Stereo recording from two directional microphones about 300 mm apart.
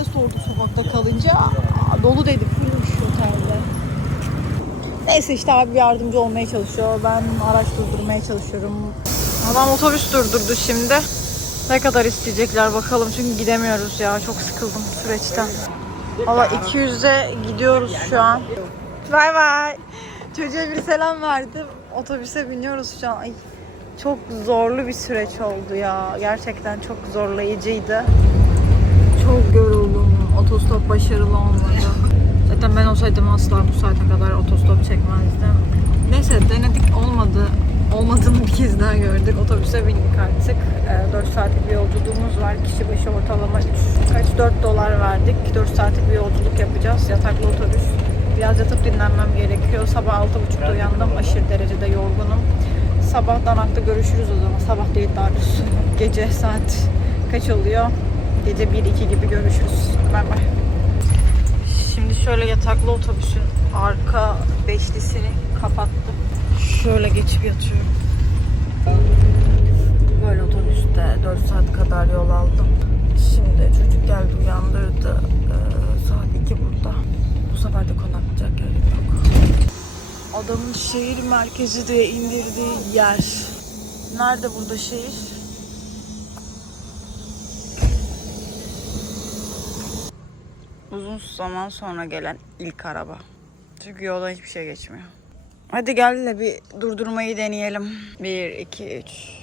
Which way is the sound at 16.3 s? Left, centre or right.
Centre.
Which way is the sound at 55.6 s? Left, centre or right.
Centre.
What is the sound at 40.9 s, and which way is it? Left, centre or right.
Vehicle, centre.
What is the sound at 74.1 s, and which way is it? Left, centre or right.
Speech, centre.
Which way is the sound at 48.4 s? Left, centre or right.
Centre.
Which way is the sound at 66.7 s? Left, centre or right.
Right.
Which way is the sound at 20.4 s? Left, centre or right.
Centre.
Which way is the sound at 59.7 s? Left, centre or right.
Centre.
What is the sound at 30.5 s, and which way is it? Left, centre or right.
Speech, centre.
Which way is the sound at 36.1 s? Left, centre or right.
Centre.